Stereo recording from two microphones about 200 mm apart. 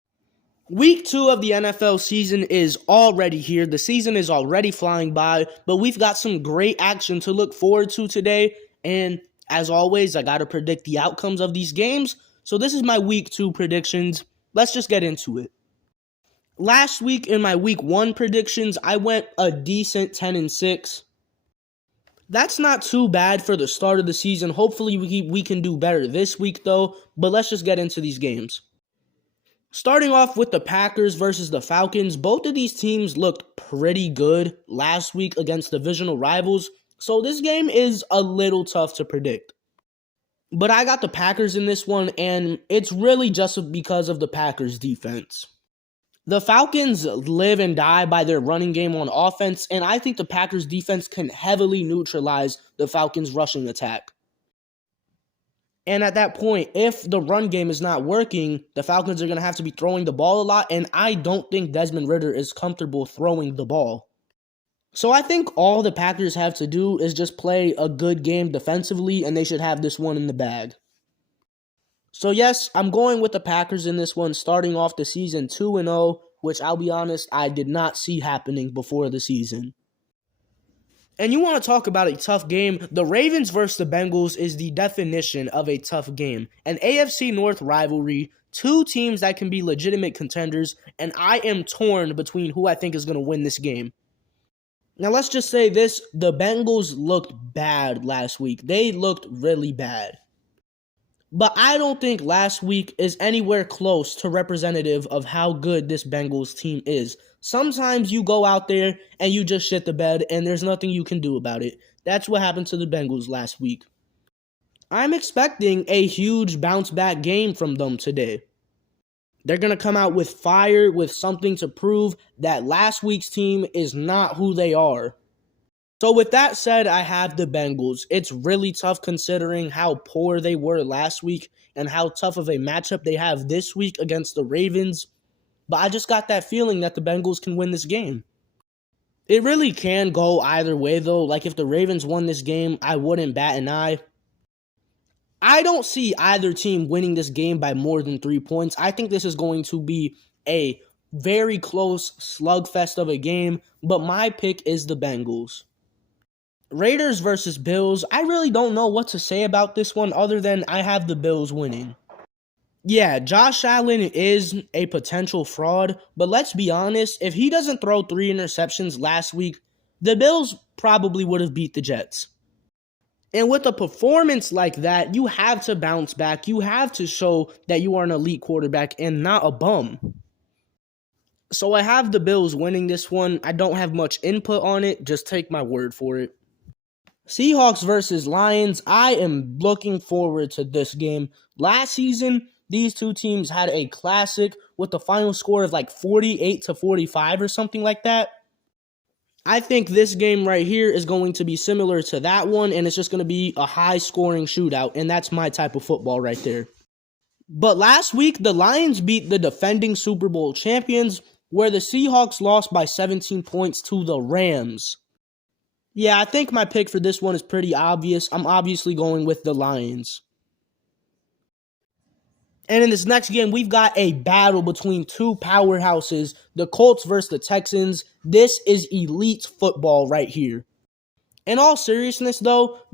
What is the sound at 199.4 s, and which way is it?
A man's voice, 35° left (ahead or behind).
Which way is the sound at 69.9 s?
20° left (ahead or behind).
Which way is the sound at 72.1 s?
30° left (ahead or behind).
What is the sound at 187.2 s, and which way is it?
Speech, 30° left (ahead or behind).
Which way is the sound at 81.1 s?
40° left (ahead or behind).